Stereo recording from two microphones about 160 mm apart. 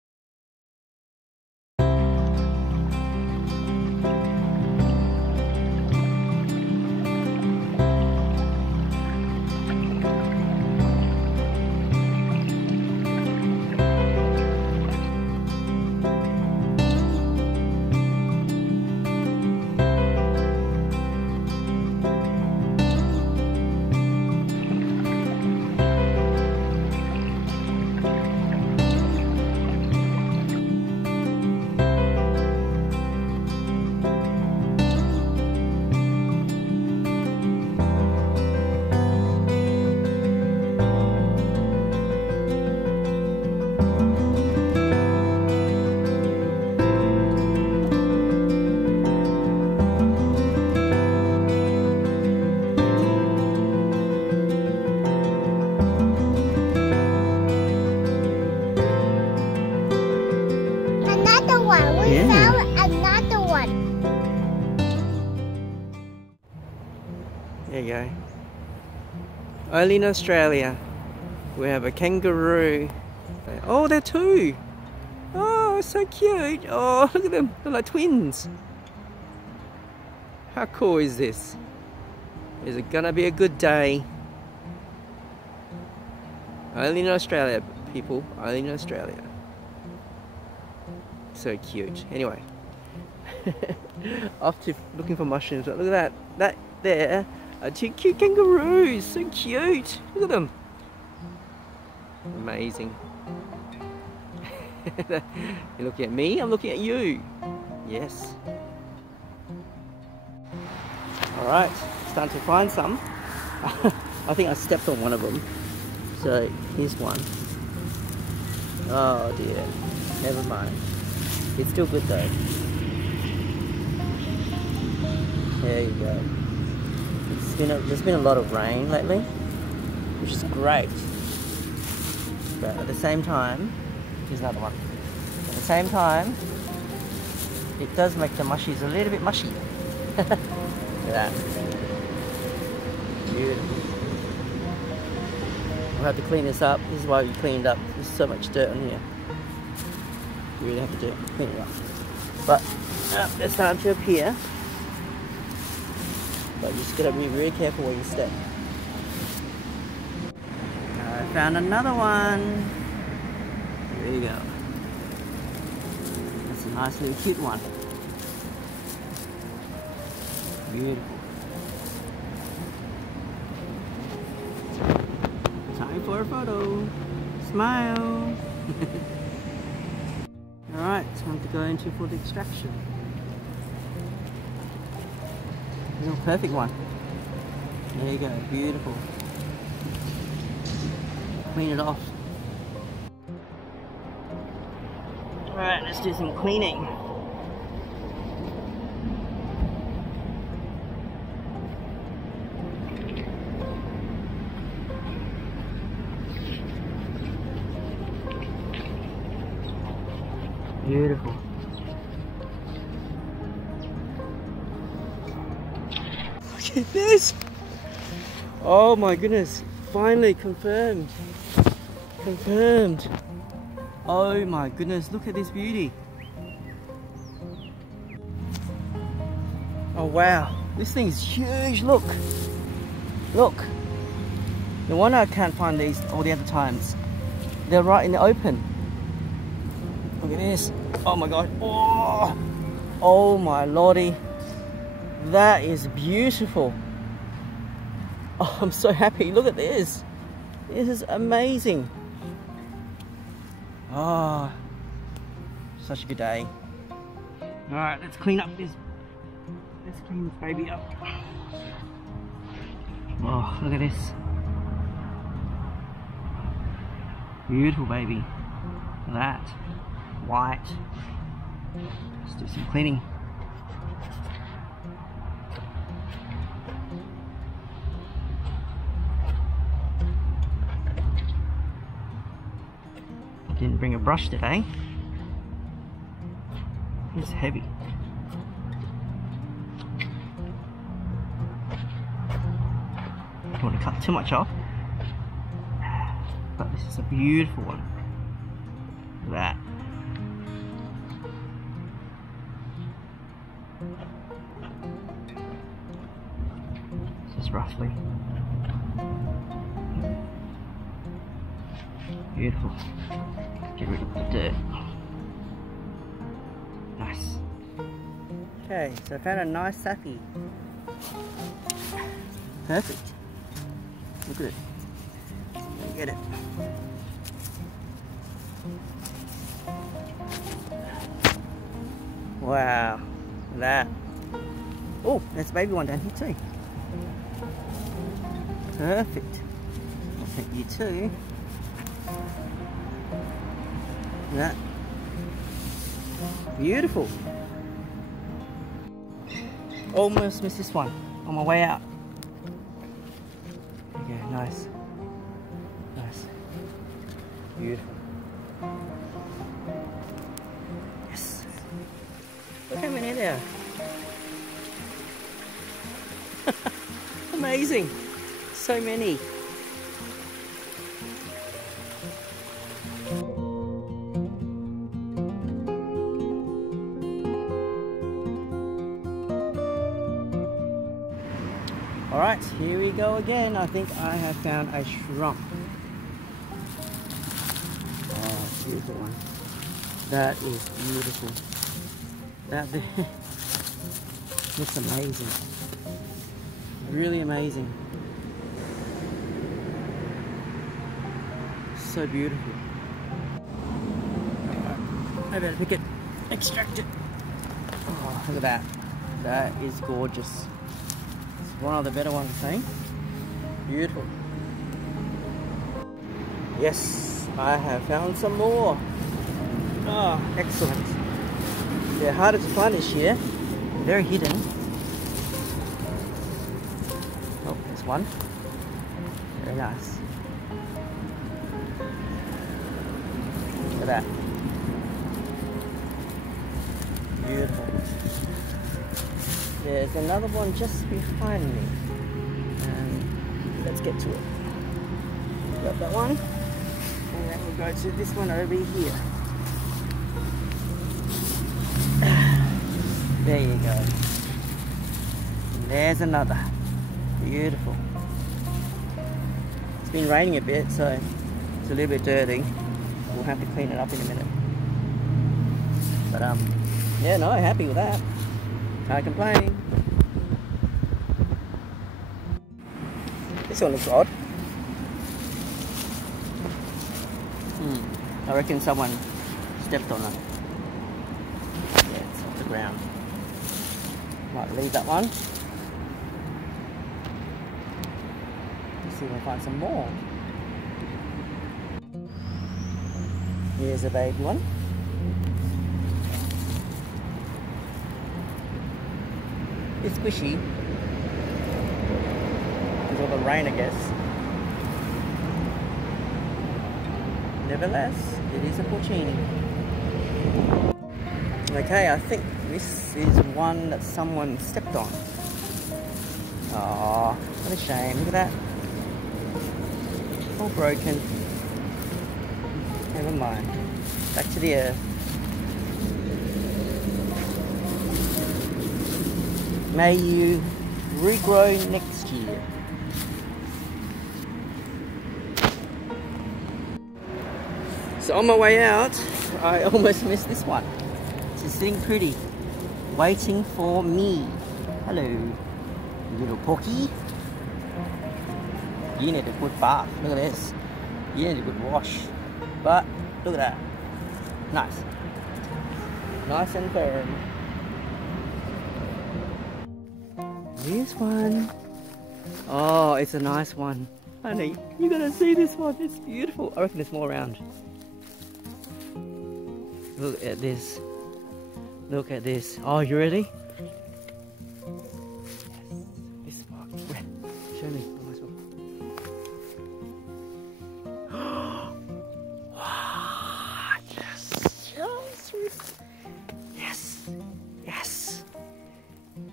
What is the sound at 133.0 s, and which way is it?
Speech, 20° right (ahead or behind).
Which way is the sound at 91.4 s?
Centre (ahead or behind).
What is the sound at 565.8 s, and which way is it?
Speech, centre (ahead or behind).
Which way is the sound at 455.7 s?
15° right (ahead or behind).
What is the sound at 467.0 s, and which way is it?
Speech, 30° right (ahead or behind).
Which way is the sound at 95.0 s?
10° right (ahead or behind).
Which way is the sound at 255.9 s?
Centre (ahead or behind).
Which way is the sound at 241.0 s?
20° right (ahead or behind).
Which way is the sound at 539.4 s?
25° right (ahead or behind).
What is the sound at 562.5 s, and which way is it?
Speech, 5° right (ahead or behind).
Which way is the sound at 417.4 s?
20° right (ahead or behind).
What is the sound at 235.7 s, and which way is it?
Speech, 20° right (ahead or behind).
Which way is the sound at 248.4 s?
25° right (ahead or behind).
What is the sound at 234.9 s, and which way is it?
Speech, 20° right (ahead or behind).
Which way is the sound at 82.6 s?
Centre (ahead or behind).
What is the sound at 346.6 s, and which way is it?
Speech, 10° left (ahead or behind).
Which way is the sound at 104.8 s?
Centre (ahead or behind).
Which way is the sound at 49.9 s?
Centre (ahead or behind).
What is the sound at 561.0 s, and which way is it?
Speech, 15° right (ahead or behind).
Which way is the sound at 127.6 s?
15° right (ahead or behind).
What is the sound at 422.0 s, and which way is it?
Speech, 20° right (ahead or behind).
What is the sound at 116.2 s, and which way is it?
Speech, 30° right (ahead or behind).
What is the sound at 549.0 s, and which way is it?
Speech, 25° right (ahead or behind).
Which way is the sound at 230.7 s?
20° right (ahead or behind).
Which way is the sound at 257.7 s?
5° right (ahead or behind).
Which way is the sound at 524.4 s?
10° right (ahead or behind).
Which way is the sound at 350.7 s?
15° right (ahead or behind).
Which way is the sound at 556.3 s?
30° right (ahead or behind).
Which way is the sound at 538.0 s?
5° right (ahead or behind).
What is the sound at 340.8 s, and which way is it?
Speech, 20° left (ahead or behind).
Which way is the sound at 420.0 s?
20° right (ahead or behind).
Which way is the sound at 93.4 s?
15° right (ahead or behind).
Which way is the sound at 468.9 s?
15° right (ahead or behind).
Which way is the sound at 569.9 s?
Centre (ahead or behind).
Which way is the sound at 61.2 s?
20° right (ahead or behind).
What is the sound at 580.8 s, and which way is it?
Music, centre (ahead or behind).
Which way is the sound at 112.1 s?
35° right (ahead or behind).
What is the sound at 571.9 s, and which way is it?
Speech, centre (ahead or behind).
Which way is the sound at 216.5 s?
Centre (ahead or behind).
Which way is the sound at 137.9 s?
15° right (ahead or behind).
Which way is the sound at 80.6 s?
Centre (ahead or behind).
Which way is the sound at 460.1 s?
25° right (ahead or behind).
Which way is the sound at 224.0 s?
20° right (ahead or behind).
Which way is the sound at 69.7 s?
Centre (ahead or behind).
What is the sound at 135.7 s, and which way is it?
Speech, 15° right (ahead or behind).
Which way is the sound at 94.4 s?
20° right (ahead or behind).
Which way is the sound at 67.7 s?
Centre (ahead or behind).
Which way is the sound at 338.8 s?
15° left (ahead or behind).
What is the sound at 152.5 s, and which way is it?
Speech, 20° right (ahead or behind).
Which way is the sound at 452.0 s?
25° right (ahead or behind).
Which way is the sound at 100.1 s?
10° right (ahead or behind).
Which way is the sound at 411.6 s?
25° right (ahead or behind).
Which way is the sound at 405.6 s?
30° right (ahead or behind).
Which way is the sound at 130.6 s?
30° right (ahead or behind).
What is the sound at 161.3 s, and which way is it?
Speech, 10° right (ahead or behind).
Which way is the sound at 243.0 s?
15° right (ahead or behind).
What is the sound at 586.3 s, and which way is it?
Music, 5° left (ahead or behind).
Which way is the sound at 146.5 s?
25° right (ahead or behind).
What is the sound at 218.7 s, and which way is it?
A man's voice, 15° right (ahead or behind).